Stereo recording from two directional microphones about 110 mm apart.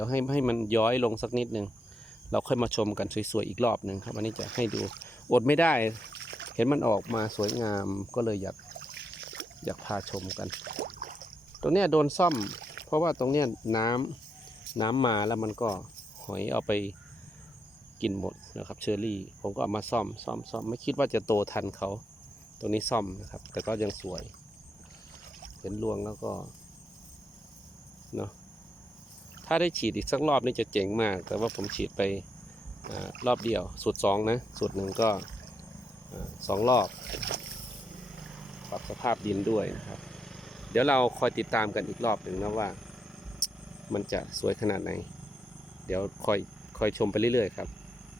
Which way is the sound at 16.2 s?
25° left (ahead or behind).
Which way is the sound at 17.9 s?
10° left (ahead or behind).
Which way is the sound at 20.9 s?
20° left (ahead or behind).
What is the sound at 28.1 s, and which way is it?
Speech, 25° left (ahead or behind).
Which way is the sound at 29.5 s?
15° left (ahead or behind).